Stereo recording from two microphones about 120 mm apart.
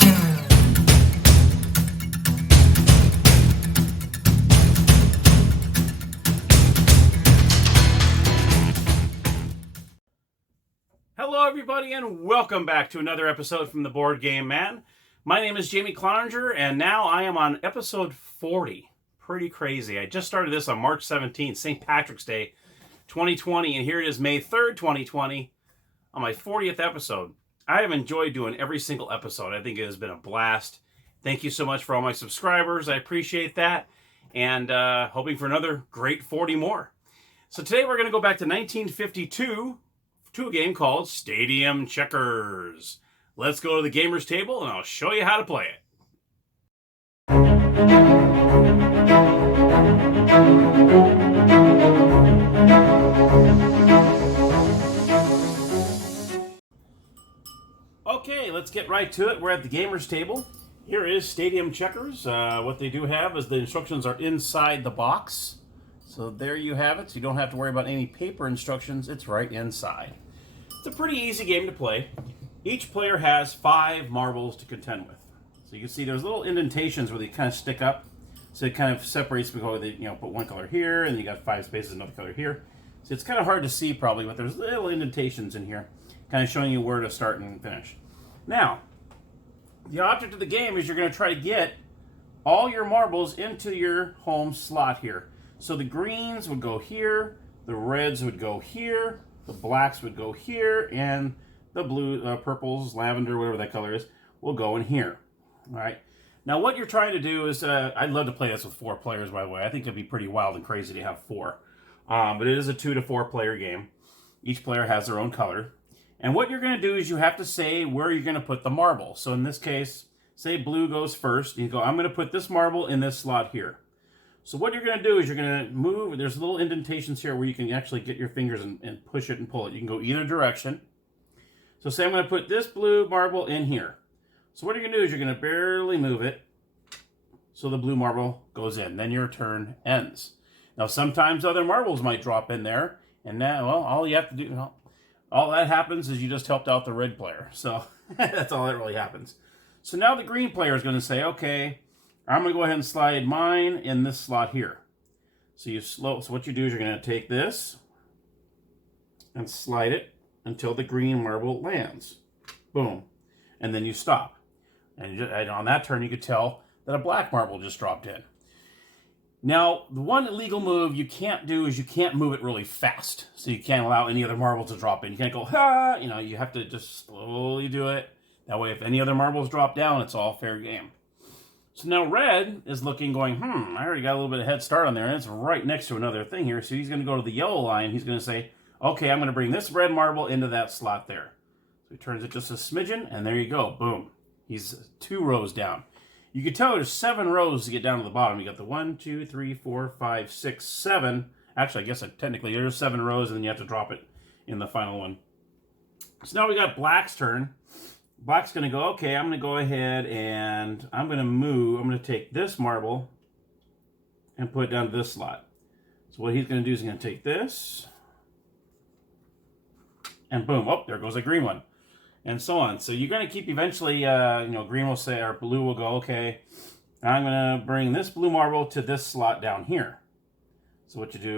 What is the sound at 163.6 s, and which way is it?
Speech, 25° left (ahead or behind).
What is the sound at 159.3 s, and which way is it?
Speech, 25° left (ahead or behind).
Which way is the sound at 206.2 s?
50° left (ahead or behind).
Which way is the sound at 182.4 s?
30° left (ahead or behind).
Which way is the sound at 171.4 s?
30° left (ahead or behind).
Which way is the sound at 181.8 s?
50° left (ahead or behind).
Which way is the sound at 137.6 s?
25° left (ahead or behind).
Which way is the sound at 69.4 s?
35° left (ahead or behind).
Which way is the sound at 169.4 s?
30° left (ahead or behind).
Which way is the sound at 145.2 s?
30° left (ahead or behind).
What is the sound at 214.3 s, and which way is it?
Speech, 25° left (ahead or behind).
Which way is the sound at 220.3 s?
25° left (ahead or behind).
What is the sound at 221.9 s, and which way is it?
Speech, 60° left (ahead or behind).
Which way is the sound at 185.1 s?
25° left (ahead or behind).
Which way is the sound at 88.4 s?
35° left (ahead or behind).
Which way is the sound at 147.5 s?
30° left (ahead or behind).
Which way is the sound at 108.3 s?
45° left (ahead or behind).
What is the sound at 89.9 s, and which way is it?
Speech, 30° left (ahead or behind).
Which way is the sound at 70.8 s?
55° left (ahead or behind).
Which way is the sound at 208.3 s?
25° left (ahead or behind).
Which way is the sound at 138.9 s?
40° left (ahead or behind).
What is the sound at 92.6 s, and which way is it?
Speech, 25° left (ahead or behind).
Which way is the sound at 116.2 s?
35° left (ahead or behind).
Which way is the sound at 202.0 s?
45° left (ahead or behind).